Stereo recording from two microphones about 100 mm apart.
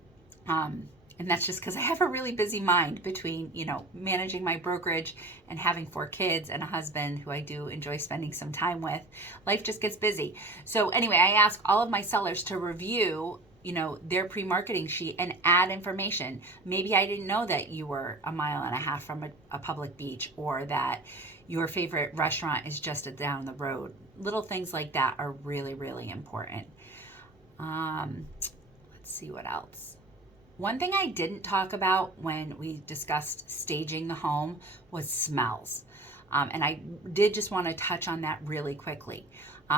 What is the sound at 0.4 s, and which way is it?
A woman's voice, 20° left (ahead or behind).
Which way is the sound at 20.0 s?
20° left (ahead or behind).